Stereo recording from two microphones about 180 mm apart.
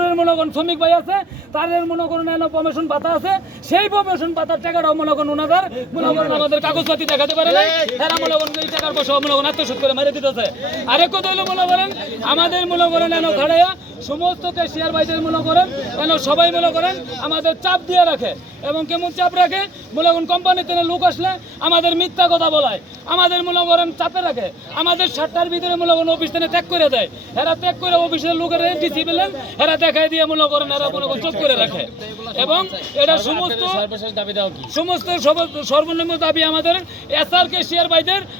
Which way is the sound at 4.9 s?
60° right (ahead or behind).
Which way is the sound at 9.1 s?
5° right (ahead or behind).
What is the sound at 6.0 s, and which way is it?
A man's voice, 20° right (ahead or behind).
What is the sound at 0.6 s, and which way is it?
A man's voice, 20° right (ahead or behind).